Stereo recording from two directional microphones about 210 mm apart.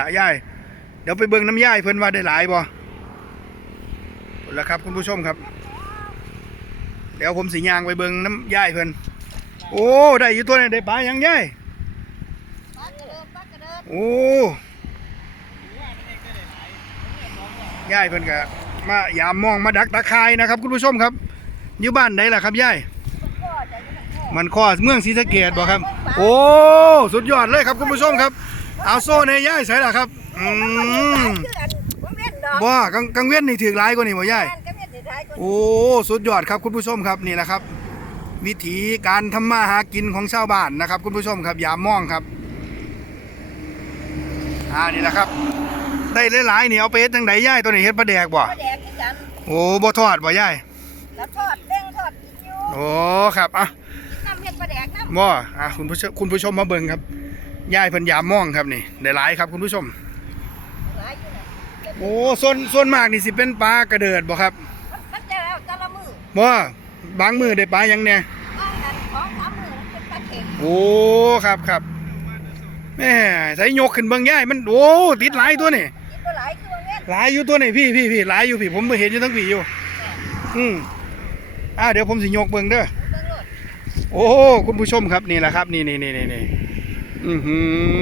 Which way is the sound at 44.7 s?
5° left (ahead or behind).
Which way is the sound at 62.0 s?
20° left (ahead or behind).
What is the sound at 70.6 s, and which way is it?
Speech, 5° left (ahead or behind).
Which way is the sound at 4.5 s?
10° left (ahead or behind).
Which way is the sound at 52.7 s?
10° left (ahead or behind).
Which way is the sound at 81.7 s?
20° left (ahead or behind).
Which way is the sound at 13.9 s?
10° left (ahead or behind).